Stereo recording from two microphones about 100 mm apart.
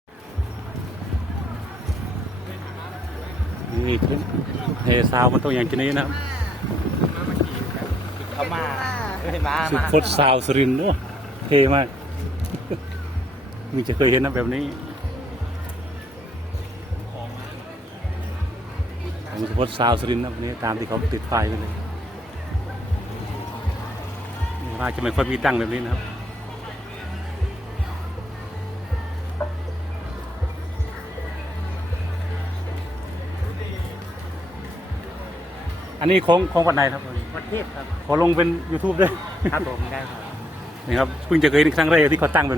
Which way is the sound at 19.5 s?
60° right (ahead or behind).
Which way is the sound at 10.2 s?
80° right.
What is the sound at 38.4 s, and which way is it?
Speech, 15° right (ahead or behind).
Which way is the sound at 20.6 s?
35° right (ahead or behind).